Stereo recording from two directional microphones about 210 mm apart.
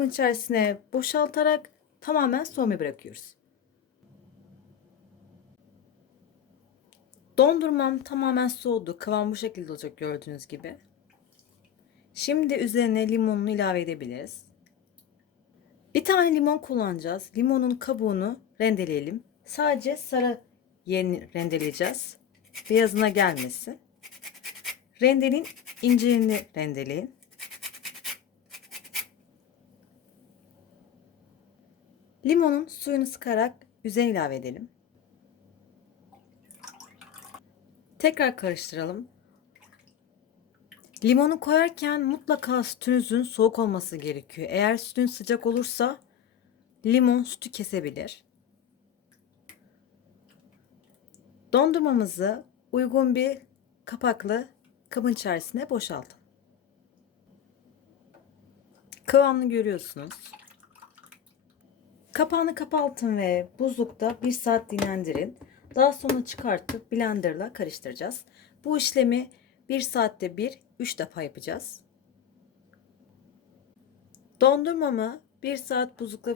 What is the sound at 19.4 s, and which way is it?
Speech, 50° left (ahead or behind).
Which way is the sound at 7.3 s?
50° left (ahead or behind).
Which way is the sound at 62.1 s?
50° left (ahead or behind).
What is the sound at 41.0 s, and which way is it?
Speech, 50° left (ahead or behind).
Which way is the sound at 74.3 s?
50° left (ahead or behind).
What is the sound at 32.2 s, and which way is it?
Speech, 45° left (ahead or behind).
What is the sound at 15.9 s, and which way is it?
Speech, 45° left (ahead or behind).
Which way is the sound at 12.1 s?
50° left (ahead or behind).